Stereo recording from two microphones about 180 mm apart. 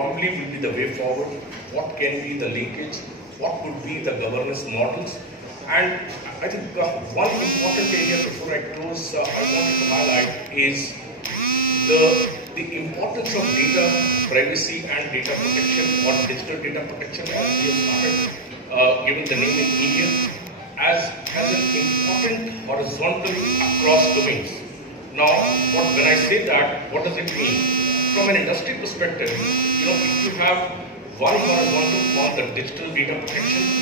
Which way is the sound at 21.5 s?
50° left (ahead or behind).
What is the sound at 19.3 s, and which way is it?
Speech, 50° left (ahead or behind).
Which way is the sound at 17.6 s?
50° left (ahead or behind).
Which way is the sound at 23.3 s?
50° left (ahead or behind).